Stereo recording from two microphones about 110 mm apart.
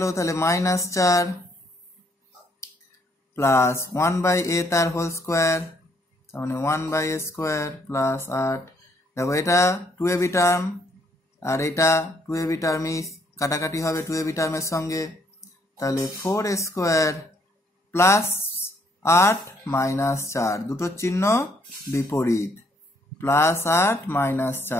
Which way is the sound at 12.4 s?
30° left (ahead or behind).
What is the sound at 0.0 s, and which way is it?
Mantra, 25° left (ahead or behind).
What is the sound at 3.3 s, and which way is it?
Mantra, 25° left (ahead or behind).